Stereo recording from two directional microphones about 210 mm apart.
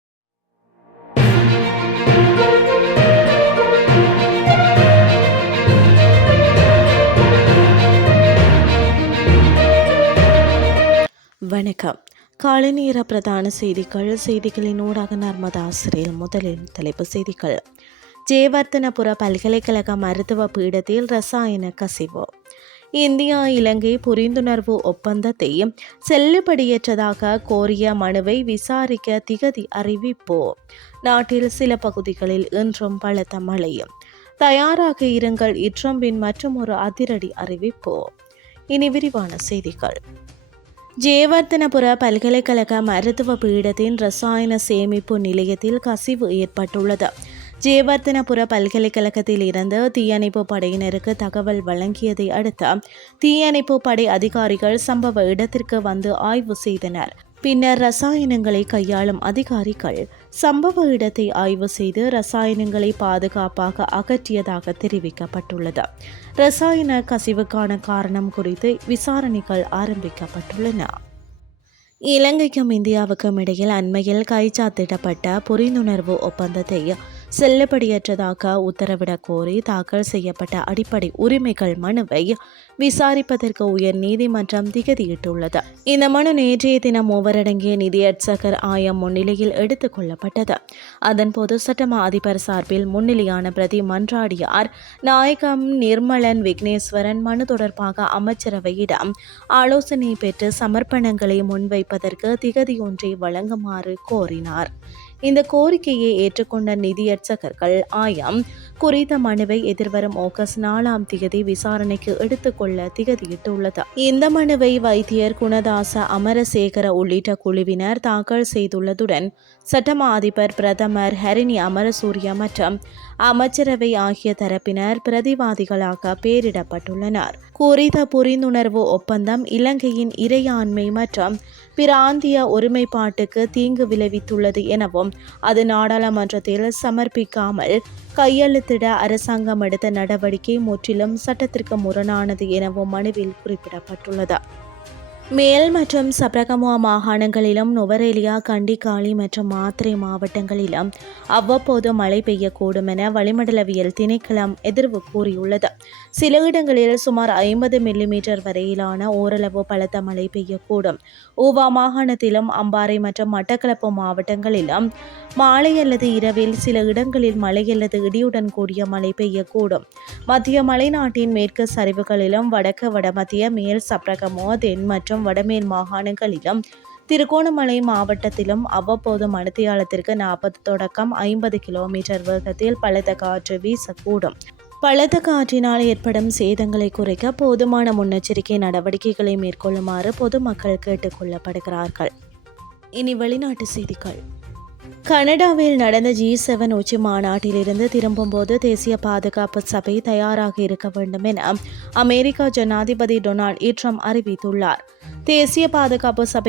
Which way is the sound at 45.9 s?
35° right (ahead or behind).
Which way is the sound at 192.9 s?
40° right (ahead or behind).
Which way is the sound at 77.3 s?
35° right (ahead or behind).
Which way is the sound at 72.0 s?
35° right (ahead or behind).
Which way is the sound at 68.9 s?
35° right (ahead or behind).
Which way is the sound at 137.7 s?
35° right (ahead or behind).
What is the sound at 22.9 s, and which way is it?
Speech, 35° right (ahead or behind).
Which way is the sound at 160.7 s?
35° right (ahead or behind).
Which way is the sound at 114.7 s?
30° right (ahead or behind).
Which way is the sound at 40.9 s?
40° right (ahead or behind).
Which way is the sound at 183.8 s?
35° right (ahead or behind).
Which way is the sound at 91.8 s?
45° right (ahead or behind).